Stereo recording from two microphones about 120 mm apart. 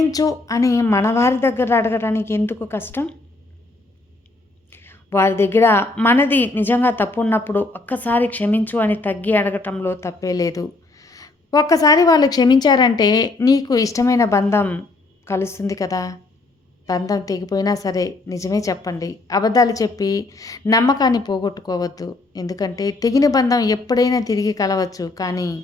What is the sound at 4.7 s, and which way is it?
A woman's voice, 20° left (ahead or behind).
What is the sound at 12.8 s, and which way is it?
A woman's voice, 35° left (ahead or behind).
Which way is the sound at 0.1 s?
30° left (ahead or behind).